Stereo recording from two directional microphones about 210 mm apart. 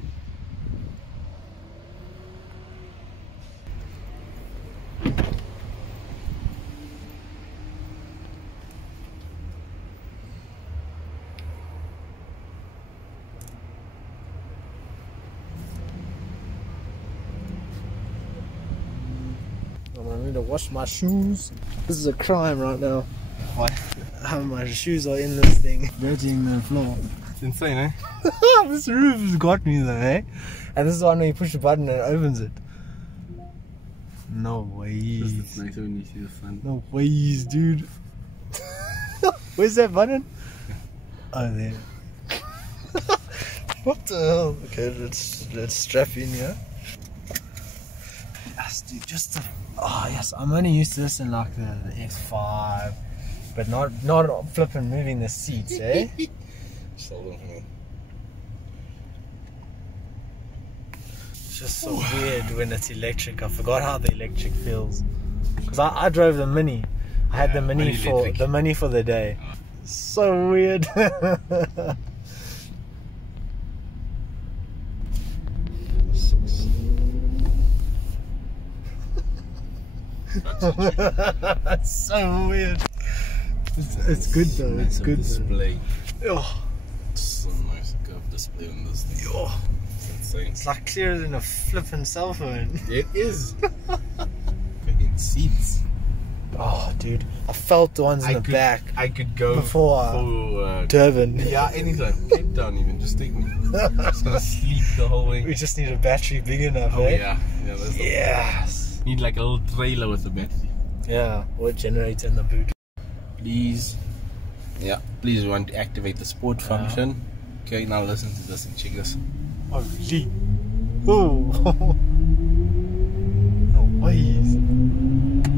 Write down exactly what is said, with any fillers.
I need to wash my shoes. This is a crime right now. Why? Having my shoes are in this thing, dirtying the floor. It's insane, eh? This roof has got me though, eh? And this is one where you push the button and it opens it. No ways. It's nicer when you see the sun. No ways, dude. Where's that button? Oh, there. What the hell? Okay, let's let's strap in here. Yes, dude, just the. Oh yes, I'm only used to this in like the, the X five, but not not flipping moving the seats, eh? It's just so Ooh. weird when it's electric. I forgot how the electric feels. Cause I, I drove the Mini. I had yeah, the Mini for electric. the Mini for the day. So weird. That's so weird. It's, it's good though. It's good display. Oh, it's so nice curved display on this thing. Oh, it's insane. It's like clearer than a flipping cell phone. It is. Fucking seats. Oh, dude, I felt the ones in I the could, back. I could go before for, uh, Durban. Yeah, anytime. Cape Town, even. Just take me. I'm just gonna sleep the whole way. We just need a battery big enough. Oh eh? yeah, yeah. That's yes. Need like a little trailer with a battery. Yeah, or a generator in the boot. Please. Yeah, please, we want to activate the sport function. Uh, okay, now listen to this and check this. Oh, gee. Oh. No ways.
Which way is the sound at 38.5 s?
15° right (ahead or behind).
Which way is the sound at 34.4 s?
Centre (ahead or behind).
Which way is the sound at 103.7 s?
15° right (ahead or behind).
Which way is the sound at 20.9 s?
25° right (ahead or behind).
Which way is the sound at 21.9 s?
20° left (ahead or behind).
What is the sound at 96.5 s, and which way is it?
Speech, 10° right (ahead or behind).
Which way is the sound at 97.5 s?
40° right (ahead or behind).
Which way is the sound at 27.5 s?
35° right (ahead or behind).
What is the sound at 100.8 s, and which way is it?
Speech, 40° right (ahead or behind).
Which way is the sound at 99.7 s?
20° right (ahead or behind).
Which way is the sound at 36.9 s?
25° right (ahead or behind).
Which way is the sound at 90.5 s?
10° left (ahead or behind).